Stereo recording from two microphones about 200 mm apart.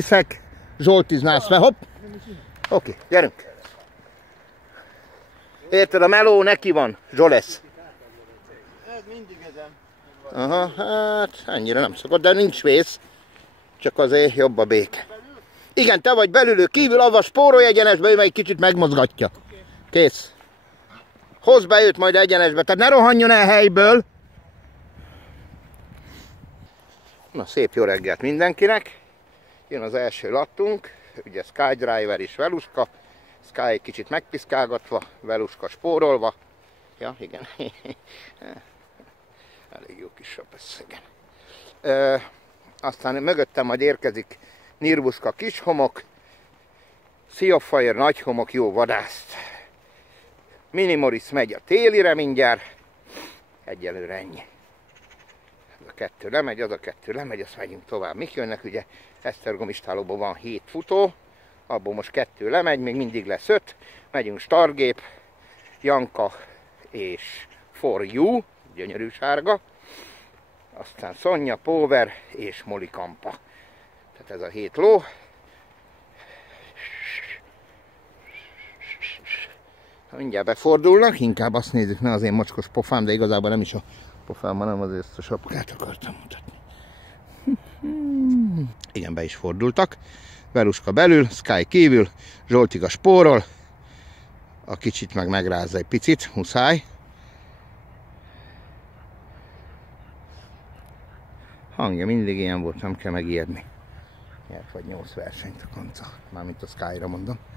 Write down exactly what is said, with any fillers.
Fek, Zsoltiználsz fel, hopp. Oké, gyerünk. Érted, a meló neki van, Zsolesz. Ez mindig ezen. Aha, hát annyira nem szokott, de nincs vész. Csak azért jobb a béke. Igen, te vagy belül, kívül, avval spórolj egyenesbe, ő meg egy kicsit megmozgatja. Kész. Hozd be őt majd egyenesbe, tehát ne rohanjon el helyből. Na, szép jó reggelt mindenkinek. Jön az első lattunk, ugye Skydriver és Veluska. Sky egy kicsit megpiszkálgatva, Veluska spórolva. Ja, igen. Elég jó kis sapesz, igen. Ö, aztán mögöttem majd érkezik Nirbuska kis homok, Sea of Fire nagy homok, jó vadászt. Minimoris megy a télire mindjárt. Egyelőre ennyi. Ez a kettő lemegy, az a kettő lemegy, azt megyünk tovább. Mik jönnek? Ugye Esztergom istálóban van hét futó, abból most kettő lemegy, még mindig lesz öt. Megyünk Stargép, Janka és For You, gyönyörű sárga. Aztán Sonja, Power és Molly Kampa. Tehát ez a hét ló. Mindjárt befordulnak, inkább azt nézzük, ne az én mocskos pofám, de igazából nem is a pofám, hanem az ezt a sapkát akartam mutatni. Igen, be is fordultak. Veluska belül, Sky kívül, Zsoltika spórol. A kicsit meg megrázza egy picit, muszáj. Hangja mindig ilyen volt, nem kell megijedni. Nyert vagy nyolc versenyt a kanca, mármint a Skyra mondom.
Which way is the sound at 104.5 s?
20° left (ahead or behind).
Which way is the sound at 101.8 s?
10° left (ahead or behind).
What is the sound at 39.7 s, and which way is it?
Speech, 5° left (ahead or behind).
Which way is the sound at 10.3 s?
20° left (ahead or behind).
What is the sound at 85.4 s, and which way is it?
Speech, 45° left (ahead or behind).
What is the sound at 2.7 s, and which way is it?
Speech, 15° left (ahead or behind).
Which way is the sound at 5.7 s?
15° left (ahead or behind).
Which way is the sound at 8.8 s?
40° right (ahead or behind).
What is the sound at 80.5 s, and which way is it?
Speech, 25° left (ahead or behind).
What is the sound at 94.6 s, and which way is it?
Speech, centre (ahead or behind).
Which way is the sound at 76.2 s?
5° left (ahead or behind).